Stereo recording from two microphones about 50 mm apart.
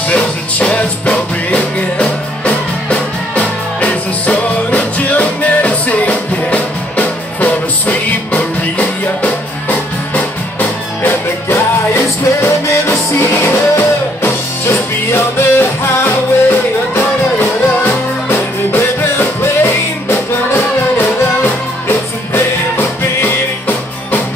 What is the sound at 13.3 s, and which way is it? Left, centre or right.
Music, left.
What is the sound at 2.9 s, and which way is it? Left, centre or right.
Music, left.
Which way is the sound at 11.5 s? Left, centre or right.
Left.